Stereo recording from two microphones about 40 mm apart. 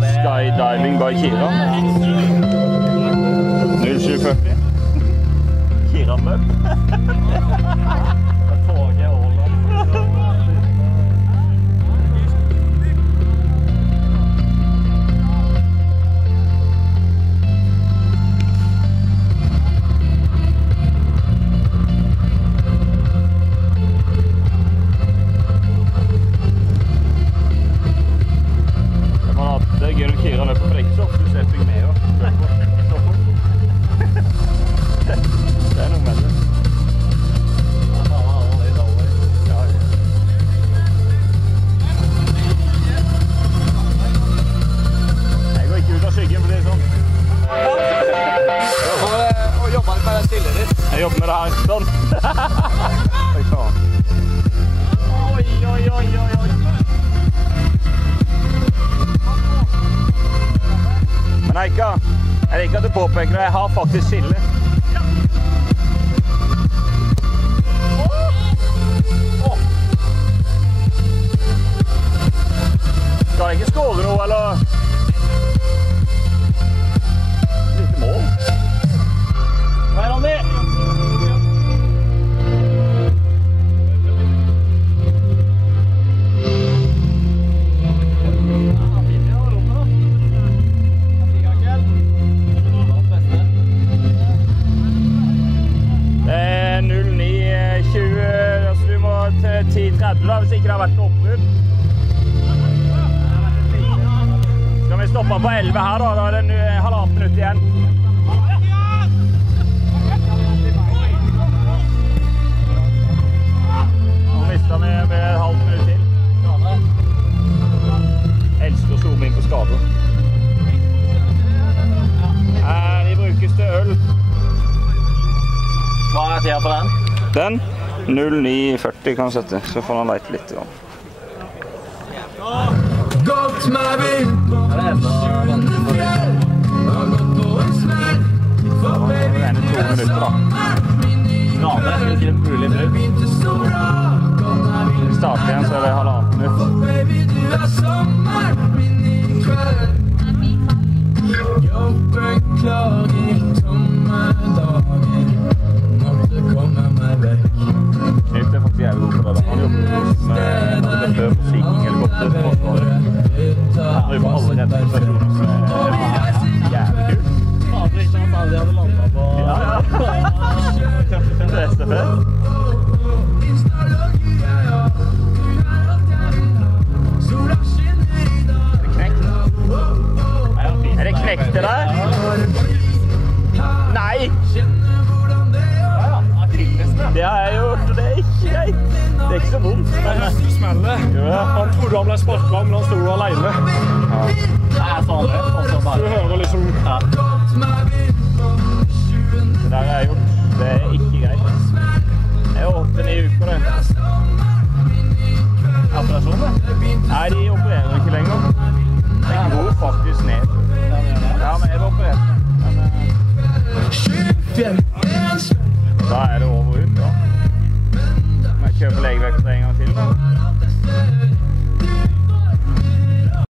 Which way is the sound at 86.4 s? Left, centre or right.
Left.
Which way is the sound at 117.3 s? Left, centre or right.
Centre.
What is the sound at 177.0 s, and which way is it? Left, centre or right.
Music, centre.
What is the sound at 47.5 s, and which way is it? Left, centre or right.
Music, centre.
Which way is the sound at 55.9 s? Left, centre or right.
Centre.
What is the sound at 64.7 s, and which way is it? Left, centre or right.
Music, left.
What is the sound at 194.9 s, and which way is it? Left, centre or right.
Music, centre.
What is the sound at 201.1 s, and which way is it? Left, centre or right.
Music, left.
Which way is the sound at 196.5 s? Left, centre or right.
Centre.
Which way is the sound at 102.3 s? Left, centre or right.
Centre.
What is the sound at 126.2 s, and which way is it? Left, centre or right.
Music, centre.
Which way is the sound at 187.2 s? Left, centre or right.
Left.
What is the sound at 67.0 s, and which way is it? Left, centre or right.
Music, left.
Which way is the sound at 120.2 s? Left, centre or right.
Left.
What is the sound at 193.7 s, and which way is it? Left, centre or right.
Music, centre.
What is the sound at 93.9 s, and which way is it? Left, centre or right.
Music, left.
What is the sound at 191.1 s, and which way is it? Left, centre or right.
Speech, centre.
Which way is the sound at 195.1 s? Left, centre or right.
Centre.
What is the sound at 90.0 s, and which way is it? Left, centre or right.
Vehicle, centre.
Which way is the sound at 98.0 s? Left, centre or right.
Centre.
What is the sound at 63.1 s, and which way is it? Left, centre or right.
Music, centre.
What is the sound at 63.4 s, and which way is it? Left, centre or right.
Speech, centre.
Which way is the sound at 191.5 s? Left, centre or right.
Centre.